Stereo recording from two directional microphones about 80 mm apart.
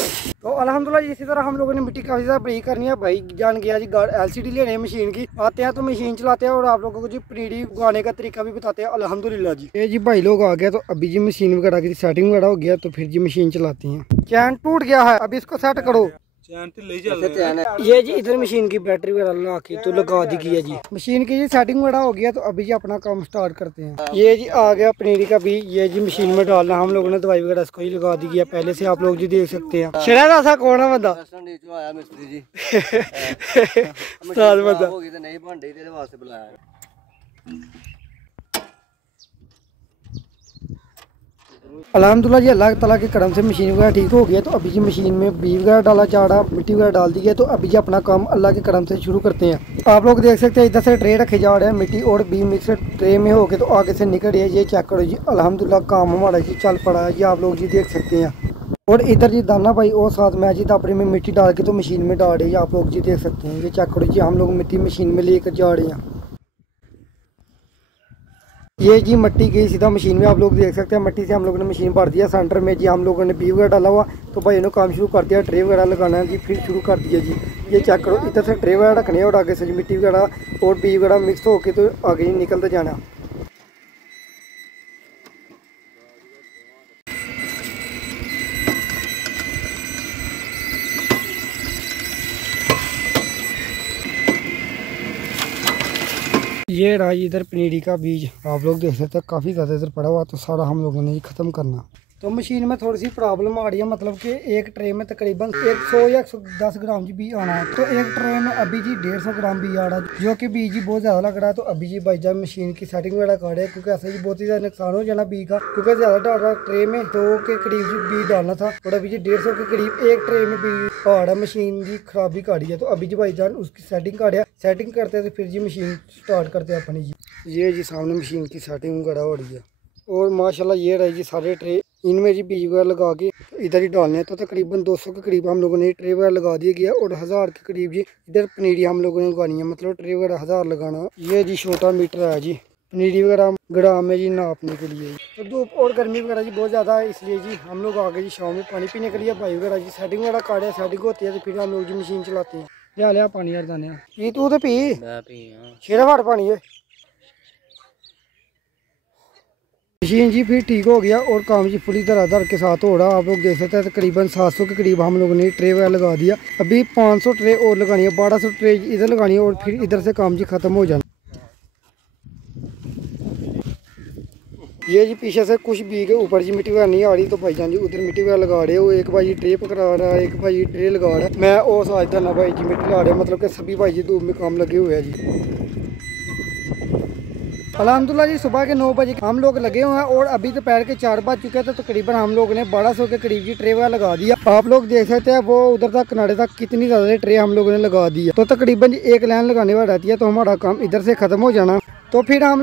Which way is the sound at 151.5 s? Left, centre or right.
Right.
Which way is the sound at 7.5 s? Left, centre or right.
Right.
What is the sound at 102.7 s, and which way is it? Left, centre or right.
Speech, centre.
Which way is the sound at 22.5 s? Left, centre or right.
Centre.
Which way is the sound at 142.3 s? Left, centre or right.
Centre.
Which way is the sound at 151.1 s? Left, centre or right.
Right.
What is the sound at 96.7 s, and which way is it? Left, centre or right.
Speech, centre.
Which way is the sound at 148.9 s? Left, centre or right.
Right.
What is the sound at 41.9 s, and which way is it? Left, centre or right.
A man's voice, left.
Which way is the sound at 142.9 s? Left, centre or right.
Centre.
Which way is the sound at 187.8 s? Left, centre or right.
Centre.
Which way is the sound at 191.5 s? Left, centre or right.
Right.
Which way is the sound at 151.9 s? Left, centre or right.
Right.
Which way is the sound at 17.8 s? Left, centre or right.
Centre.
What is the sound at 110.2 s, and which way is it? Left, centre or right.
Speech, centre.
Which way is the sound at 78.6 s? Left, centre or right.
Left.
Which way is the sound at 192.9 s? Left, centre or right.
Right.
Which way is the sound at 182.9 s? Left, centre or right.
Centre.